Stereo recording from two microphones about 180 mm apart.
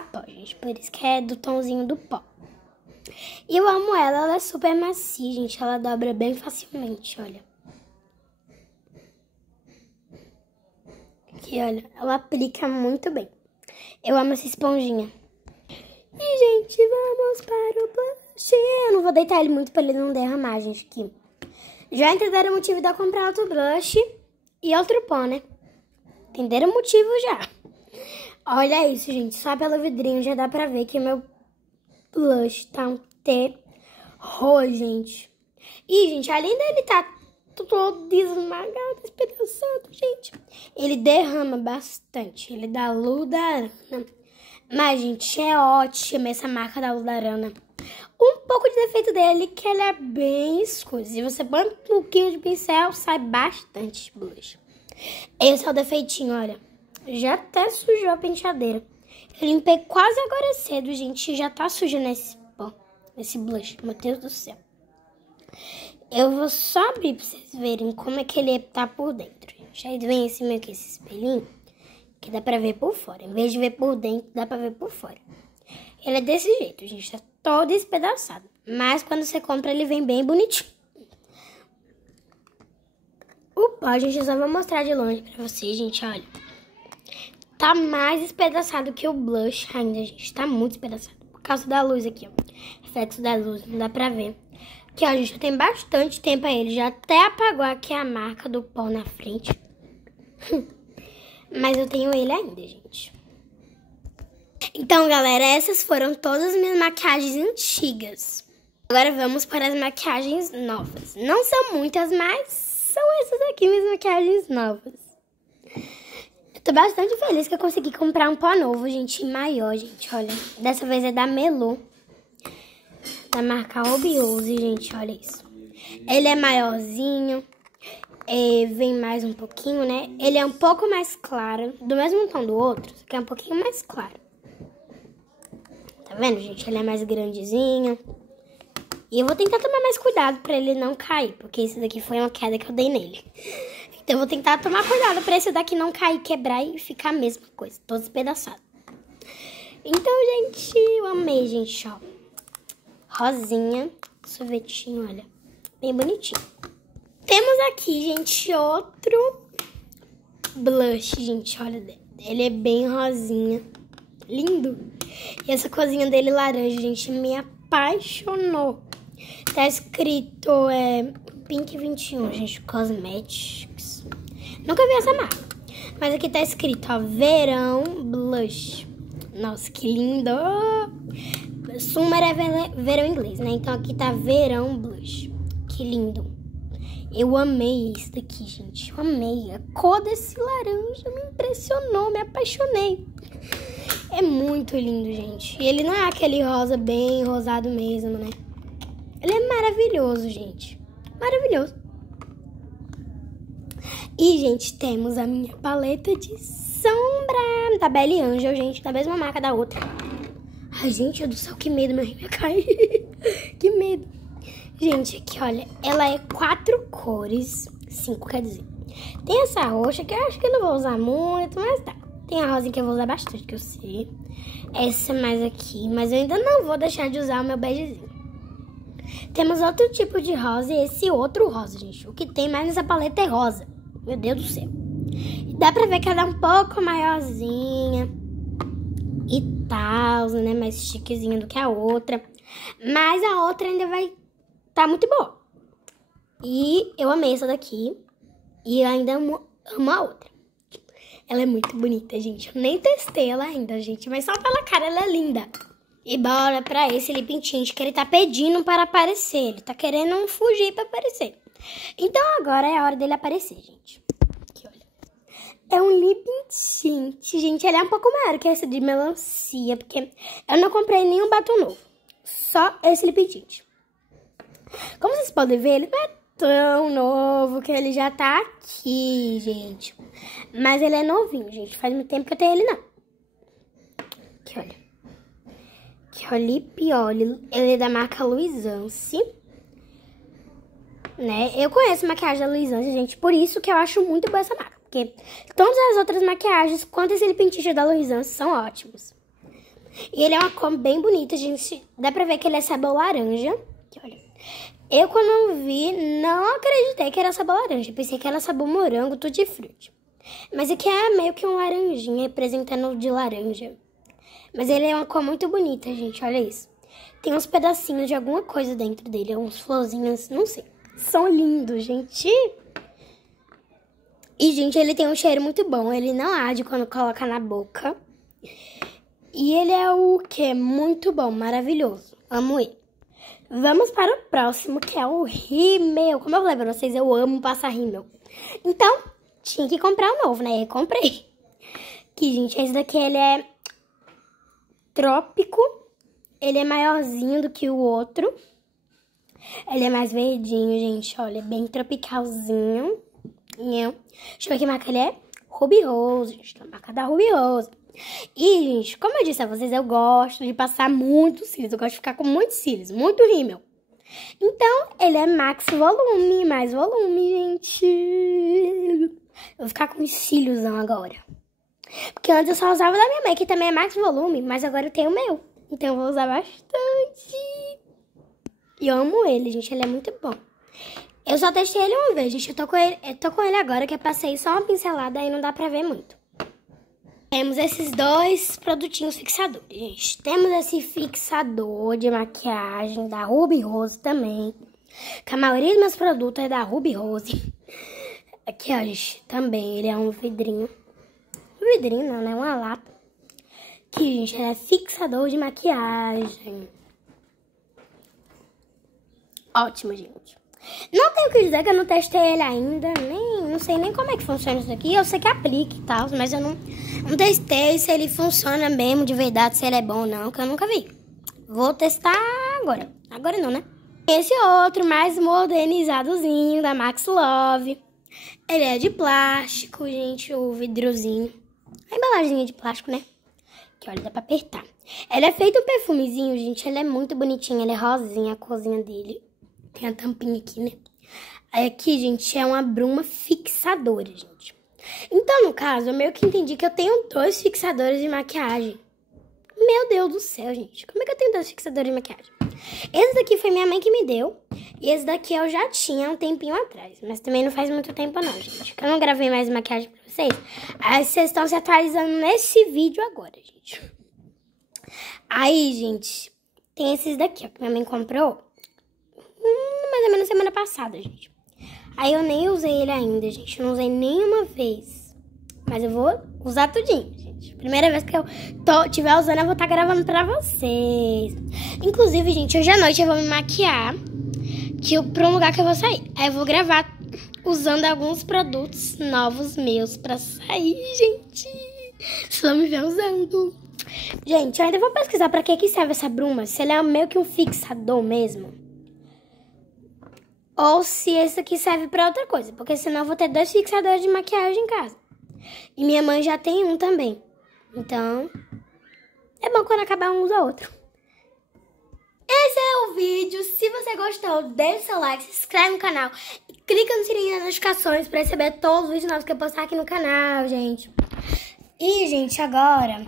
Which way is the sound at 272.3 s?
10° left (ahead or behind).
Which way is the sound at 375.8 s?
5° left (ahead or behind).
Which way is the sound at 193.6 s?
Centre (ahead or behind).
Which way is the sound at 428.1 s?
Centre (ahead or behind).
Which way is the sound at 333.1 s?
10° left (ahead or behind).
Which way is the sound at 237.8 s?
Centre (ahead or behind).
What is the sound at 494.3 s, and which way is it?
A woman's voice, 5° left (ahead or behind).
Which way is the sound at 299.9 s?
5° left (ahead or behind).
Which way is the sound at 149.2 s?
Centre (ahead or behind).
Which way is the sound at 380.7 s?
5° left (ahead or behind).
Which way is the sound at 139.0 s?
5° left (ahead or behind).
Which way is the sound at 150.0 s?
5° left (ahead or behind).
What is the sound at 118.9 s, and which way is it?
A woman's voice, centre (ahead or behind).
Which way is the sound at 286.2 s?
10° left (ahead or behind).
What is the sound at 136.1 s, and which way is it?
A woman's voice, 5° left (ahead or behind).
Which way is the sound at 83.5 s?
10° left (ahead or behind).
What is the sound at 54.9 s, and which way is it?
A woman's voice, 20° right (ahead or behind).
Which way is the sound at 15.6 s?
5° left (ahead or behind).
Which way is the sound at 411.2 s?
10° left (ahead or behind).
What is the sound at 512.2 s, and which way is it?
A woman's voice, centre (ahead or behind).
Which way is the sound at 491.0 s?
10° right (ahead or behind).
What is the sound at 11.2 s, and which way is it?
A woman's voice, centre (ahead or behind).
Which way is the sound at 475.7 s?
Centre (ahead or behind).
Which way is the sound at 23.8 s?
Centre (ahead or behind).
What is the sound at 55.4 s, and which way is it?
A woman's voice, 5° right (ahead or behind).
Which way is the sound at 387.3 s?
Centre (ahead or behind).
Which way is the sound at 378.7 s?
5° left (ahead or behind).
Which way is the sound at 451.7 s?
Centre (ahead or behind).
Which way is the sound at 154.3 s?
Centre (ahead or behind).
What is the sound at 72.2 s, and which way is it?
A woman's voice, 5° right (ahead or behind).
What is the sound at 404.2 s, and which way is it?
Speech, 10° left (ahead or behind).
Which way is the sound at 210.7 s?
15° left (ahead or behind).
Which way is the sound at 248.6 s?
Centre (ahead or behind).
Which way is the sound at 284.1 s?
10° left (ahead or behind).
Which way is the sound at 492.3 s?
5° right (ahead or behind).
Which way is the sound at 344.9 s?
10° left (ahead or behind).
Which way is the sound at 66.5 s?
5° right (ahead or behind).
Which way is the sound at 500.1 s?
Centre (ahead or behind).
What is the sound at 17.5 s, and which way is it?
Speech, 10° left (ahead or behind).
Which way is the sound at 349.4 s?
10° left (ahead or behind).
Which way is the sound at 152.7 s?
5° left (ahead or behind).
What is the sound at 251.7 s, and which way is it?
A woman's voice, centre (ahead or behind).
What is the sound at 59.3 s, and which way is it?
A woman's voice, centre (ahead or behind).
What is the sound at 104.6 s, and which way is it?
A woman's voice, 5° left (ahead or behind).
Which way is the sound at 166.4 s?
Centre (ahead or behind).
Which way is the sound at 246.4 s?
Centre (ahead or behind).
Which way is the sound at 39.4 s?
25° right (ahead or behind).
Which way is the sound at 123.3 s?
5° left (ahead or behind).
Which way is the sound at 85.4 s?
5° right (ahead or behind).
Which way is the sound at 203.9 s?
5° left (ahead or behind).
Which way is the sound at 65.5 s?
5° right (ahead or behind).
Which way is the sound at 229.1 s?
5° left (ahead or behind).